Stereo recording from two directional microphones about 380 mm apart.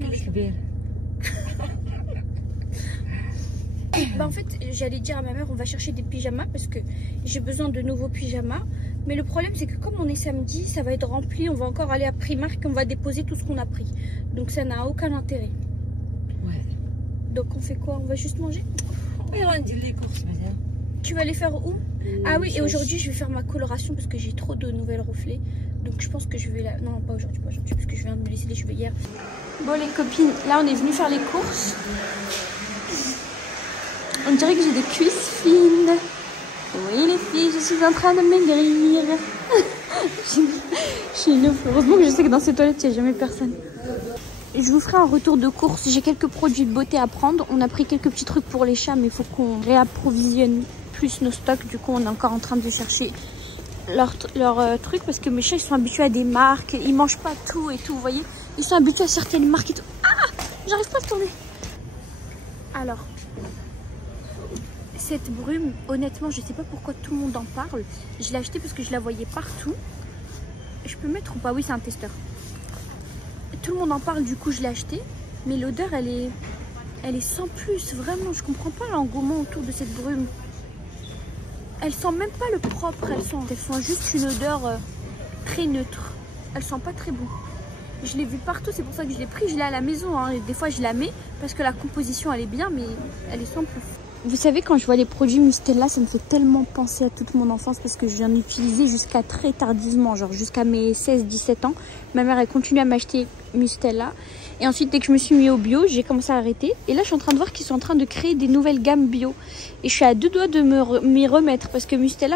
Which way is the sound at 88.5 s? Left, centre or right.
Centre.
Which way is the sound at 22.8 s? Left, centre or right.
Centre.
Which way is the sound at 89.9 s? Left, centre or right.
Centre.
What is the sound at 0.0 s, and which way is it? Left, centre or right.
Vehicle, centre.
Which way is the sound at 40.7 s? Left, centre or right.
Centre.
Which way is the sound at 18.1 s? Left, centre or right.
Centre.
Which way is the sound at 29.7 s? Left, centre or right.
Centre.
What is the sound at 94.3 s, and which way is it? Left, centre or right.
Speech, centre.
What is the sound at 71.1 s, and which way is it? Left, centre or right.
Speech, centre.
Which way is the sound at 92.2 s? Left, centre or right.
Centre.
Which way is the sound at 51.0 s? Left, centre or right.
Centre.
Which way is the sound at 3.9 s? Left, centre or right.
Centre.